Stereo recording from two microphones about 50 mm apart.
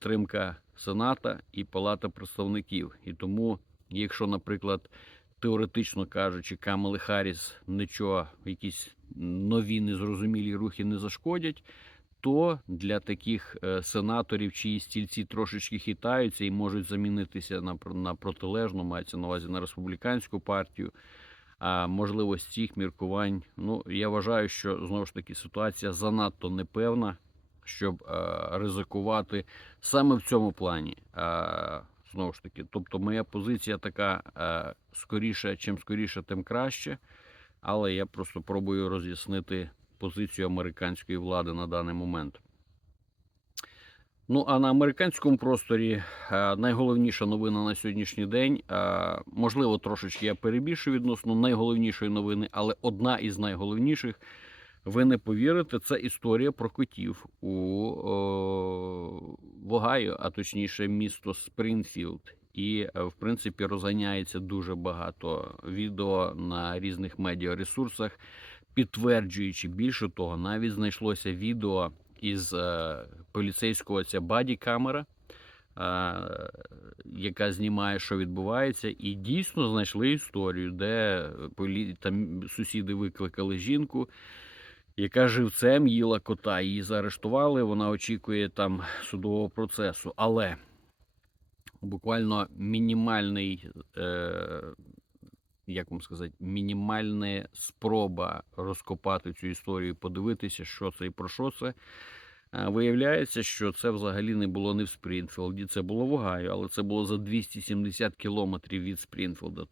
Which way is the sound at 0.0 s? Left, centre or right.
Left.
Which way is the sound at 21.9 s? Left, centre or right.
Left.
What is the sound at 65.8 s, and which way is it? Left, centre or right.
Speech, left.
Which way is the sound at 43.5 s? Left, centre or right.
Left.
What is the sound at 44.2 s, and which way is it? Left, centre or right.
Speech, left.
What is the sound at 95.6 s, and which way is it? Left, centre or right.
Speech, left.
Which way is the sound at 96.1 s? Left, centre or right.
Centre.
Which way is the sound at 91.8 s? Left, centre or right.
Left.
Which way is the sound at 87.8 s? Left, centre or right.
Centre.